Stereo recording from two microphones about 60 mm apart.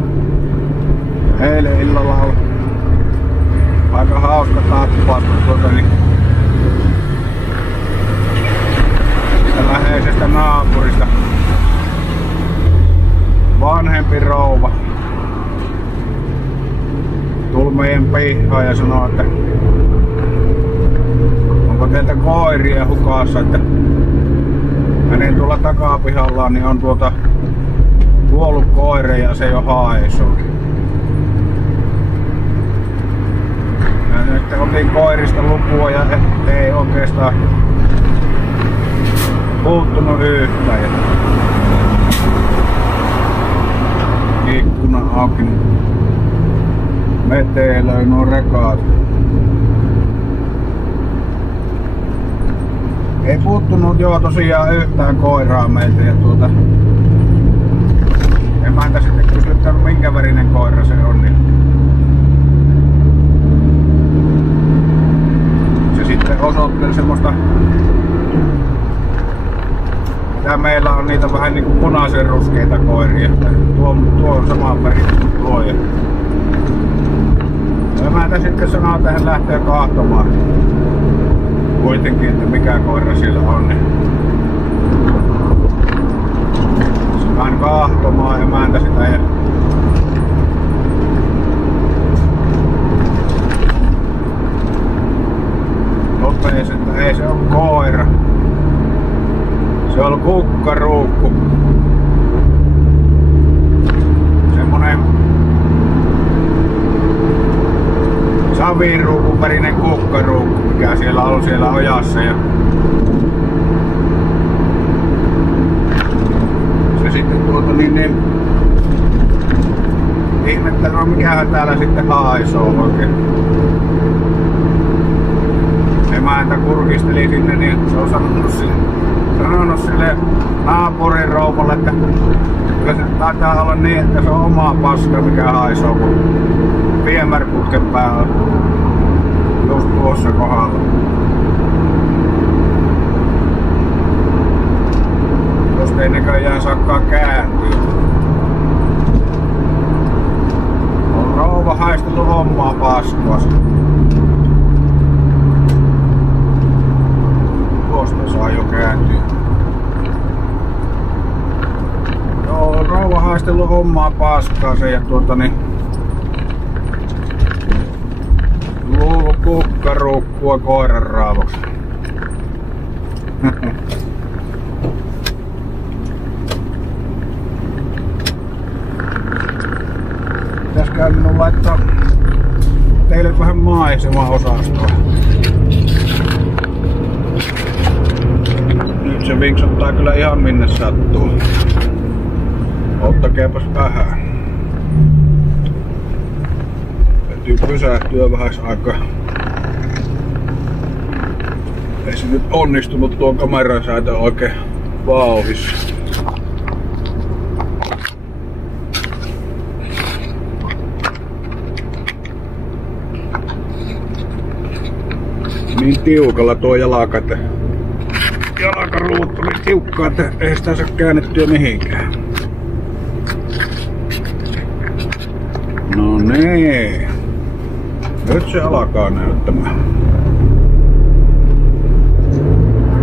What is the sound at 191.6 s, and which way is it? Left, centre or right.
Vehicle, right.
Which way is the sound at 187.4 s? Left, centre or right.
Right.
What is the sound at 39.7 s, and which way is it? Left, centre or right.
Speech, left.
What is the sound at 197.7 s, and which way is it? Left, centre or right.
Speech, centre.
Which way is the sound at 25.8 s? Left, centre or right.
Centre.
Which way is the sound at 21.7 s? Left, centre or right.
Centre.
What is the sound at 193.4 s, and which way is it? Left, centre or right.
Speech, right.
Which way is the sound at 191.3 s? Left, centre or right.
Right.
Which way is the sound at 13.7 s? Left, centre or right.
Centre.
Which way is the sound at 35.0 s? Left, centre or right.
Left.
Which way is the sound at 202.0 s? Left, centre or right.
Centre.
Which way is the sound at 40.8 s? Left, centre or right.
Left.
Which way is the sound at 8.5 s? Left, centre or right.
Left.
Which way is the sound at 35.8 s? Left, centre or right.
Centre.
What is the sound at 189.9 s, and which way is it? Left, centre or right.
Speech, centre.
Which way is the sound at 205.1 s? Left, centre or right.
Right.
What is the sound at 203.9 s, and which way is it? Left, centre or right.
A man's voice, right.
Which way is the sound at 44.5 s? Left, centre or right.
Left.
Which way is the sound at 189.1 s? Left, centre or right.
Right.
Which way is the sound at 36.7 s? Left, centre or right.
Left.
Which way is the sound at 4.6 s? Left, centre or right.
Left.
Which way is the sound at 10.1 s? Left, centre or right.
Left.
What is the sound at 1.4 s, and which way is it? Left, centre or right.
Speech, left.